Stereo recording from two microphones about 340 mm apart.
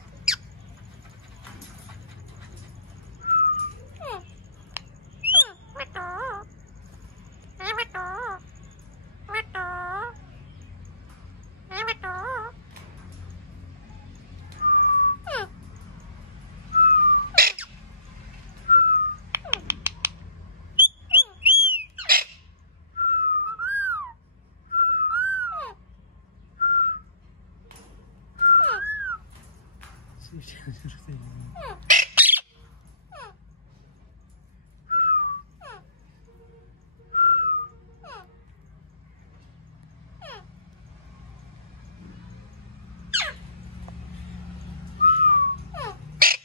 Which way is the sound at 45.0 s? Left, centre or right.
Left.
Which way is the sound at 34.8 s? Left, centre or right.
Left.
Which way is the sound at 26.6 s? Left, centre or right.
Left.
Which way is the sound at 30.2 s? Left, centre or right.
Left.